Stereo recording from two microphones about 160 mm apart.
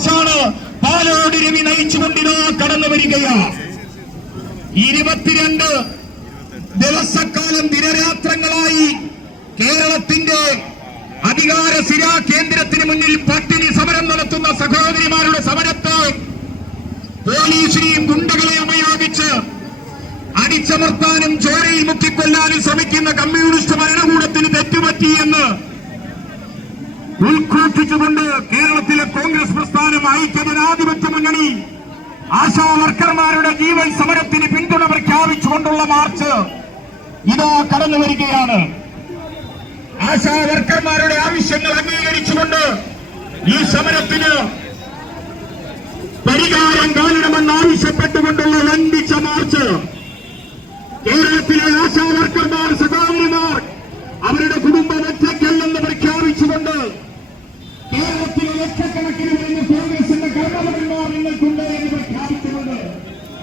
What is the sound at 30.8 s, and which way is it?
A man's voice, 25° right (ahead or behind).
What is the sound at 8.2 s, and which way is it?
A man's voice, 20° right (ahead or behind).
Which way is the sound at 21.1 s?
25° right (ahead or behind).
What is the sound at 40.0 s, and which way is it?
A man's voice, 15° right (ahead or behind).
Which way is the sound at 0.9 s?
25° right (ahead or behind).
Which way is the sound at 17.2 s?
25° right (ahead or behind).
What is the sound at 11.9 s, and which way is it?
A man's voice, 25° right (ahead or behind).